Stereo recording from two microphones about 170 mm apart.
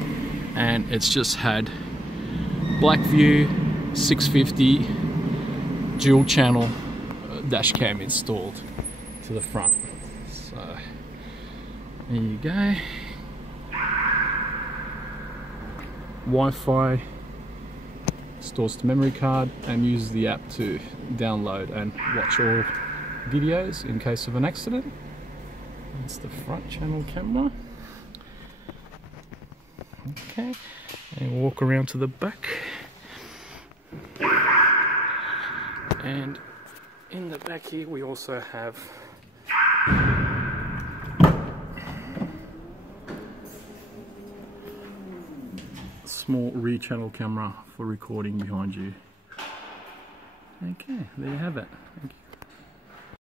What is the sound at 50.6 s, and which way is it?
Speech, 15° right (ahead or behind).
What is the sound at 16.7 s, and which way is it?
Speech, 10° right (ahead or behind).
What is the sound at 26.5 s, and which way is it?
Speech, 25° right (ahead or behind).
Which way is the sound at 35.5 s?
5° right (ahead or behind).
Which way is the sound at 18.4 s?
5° right (ahead or behind).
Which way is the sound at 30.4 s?
10° right (ahead or behind).